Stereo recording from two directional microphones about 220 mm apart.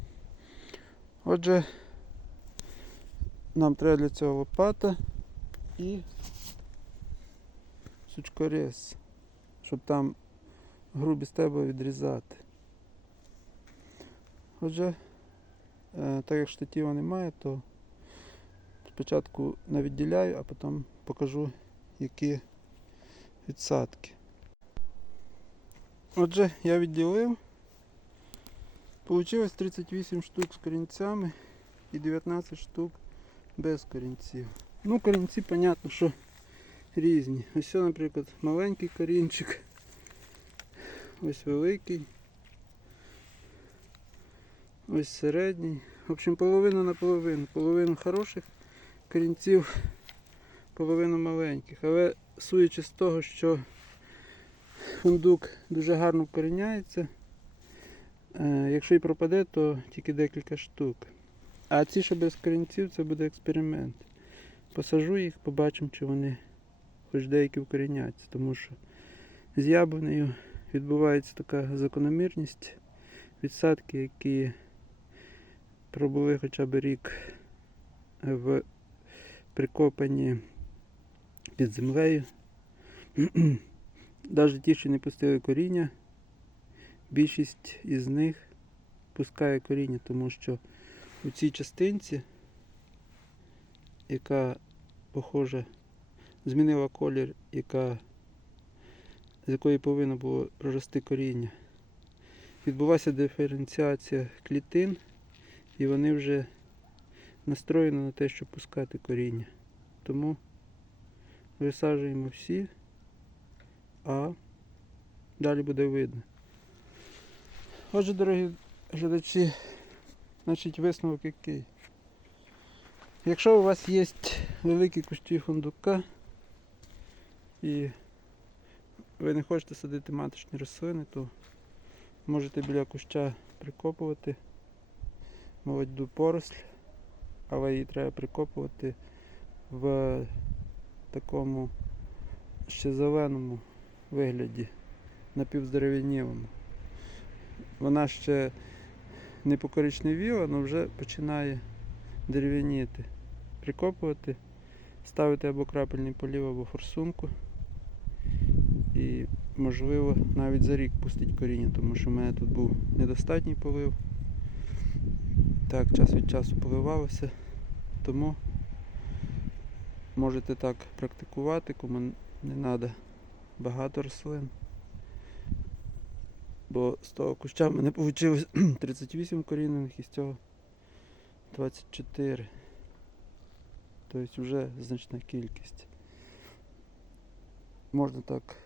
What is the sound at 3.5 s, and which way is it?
Speech, 15° right (ahead or behind).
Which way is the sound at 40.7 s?
10° right (ahead or behind).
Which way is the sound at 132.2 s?
5° right (ahead or behind).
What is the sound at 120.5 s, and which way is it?
Speech, centre (ahead or behind).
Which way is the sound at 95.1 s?
Centre (ahead or behind).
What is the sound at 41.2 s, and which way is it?
Speech, 5° right (ahead or behind).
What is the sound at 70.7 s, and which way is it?
Speech, 10° right (ahead or behind).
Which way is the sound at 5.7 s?
25° right (ahead or behind).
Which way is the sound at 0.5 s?
5° right (ahead or behind).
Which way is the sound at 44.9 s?
10° right (ahead or behind).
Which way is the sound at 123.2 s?
Centre (ahead or behind).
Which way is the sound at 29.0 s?
10° right (ahead or behind).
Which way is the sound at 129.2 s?
Centre (ahead or behind).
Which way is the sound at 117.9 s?
5° right (ahead or behind).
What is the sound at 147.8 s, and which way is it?
Speech, 15° right (ahead or behind).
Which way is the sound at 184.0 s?
10° right (ahead or behind).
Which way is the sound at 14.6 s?
5° right (ahead or behind).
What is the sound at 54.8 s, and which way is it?
Speech, 15° right (ahead or behind).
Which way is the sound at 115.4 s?
5° right (ahead or behind).